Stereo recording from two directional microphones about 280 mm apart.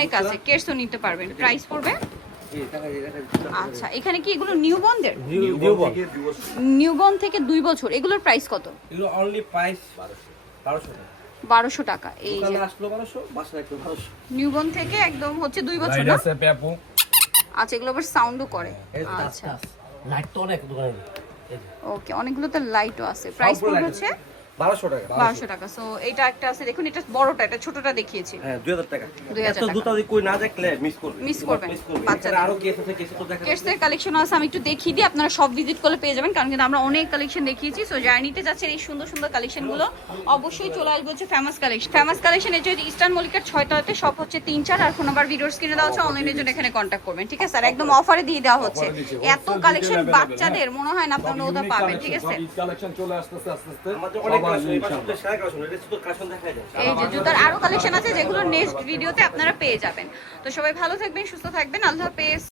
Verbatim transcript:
অনেক আছে, কেটসও নিতে পারবেন। প্রাইস পড়বে আচ্ছা। এখানে কি এগুলো নিউবর্নদের? নিউবর্ন নিউবর্ন থেকে দুই বছর। এগুলোর প্রাইস কত? এগুলো অনলি প্রাইস বারোশো টাকা। বারোশো টাকা। এই যে আসলো বারোশো, বাসা একটু বারোশো। নিউবর্ন থেকে একদম হচ্ছে দুই বছর না? আছে পেপু। আচ্ছা, এগুলো আবার সাউন্ডও করে। আচ্ছা, লাইট তো অনেক দোকানে। ওকে, অনেকগুলোতে লাইটও আছে। প্রাইস পড়বে হচ্ছে বারোশো টাকা। বারোশো টাকা। সো এটা একটা আছে, দেখুন এটা বড়টা, এটা ছোটটা দেখিয়েছি। হ্যাঁ, দুই হাজার টাকা। দুই হাজার টাকা। এত জুতা যদি কই না দেখলে মিস করবে। মিস করবেন। বাচ্চাদের আরো কেস আছে, কেস তো দেখা। কেসের কালেকশন আছে, আমি একটু দেখিয়ে দিই, আপনারা সব ভিজিট করলে পেয়ে যাবেন, কারণ কিন্তু আমরা অনেক কালেকশন দেখিয়েছি। সো যারা নিতে যাচ্ছেন এই সুন্দর সুন্দর কালেকশনগুলো অবশ্যই চলে আসবে হচ্ছে ফেমাস কালেকশন। ফেমাস কালেকশন এই যে ইস্টার্ন মল্লিকার ছয়টাতে সব হচ্ছে তিন চার, আর ফোন নাম্বার ভিডিওর স্ক্রিনে দেওয়া আছে, অনলাইনের জন্য এখানে কন্টাক্ট করবেন। ঠিক আছে, আর একদম অফারে দিয়ে দেওয়া হচ্ছে। এত কালেকশন বাচ্চাদের মনে হয় না আপনারা ওটা পাবেন। ঠিক আছে, কালেকশন চলে আসতেছে আস্তে আস্তে। আমাদের অনেক কালেকশন, এই যে জুতার আরো কালেকশন আছে যেগুলো নেক্সট ভিডিওতে আপনারা পেয়ে যাবেন। তো সবাই ভালো থাকবেন, সুস্থ থাকবেন, আল্লাহ হাফেজ।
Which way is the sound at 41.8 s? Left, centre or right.
Centre.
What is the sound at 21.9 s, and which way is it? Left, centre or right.
A woman's voice, centre.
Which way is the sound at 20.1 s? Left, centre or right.
Right.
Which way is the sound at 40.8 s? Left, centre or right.
Left.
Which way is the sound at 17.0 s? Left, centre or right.
Centre.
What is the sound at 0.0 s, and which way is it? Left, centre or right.
A woman's voice, centre.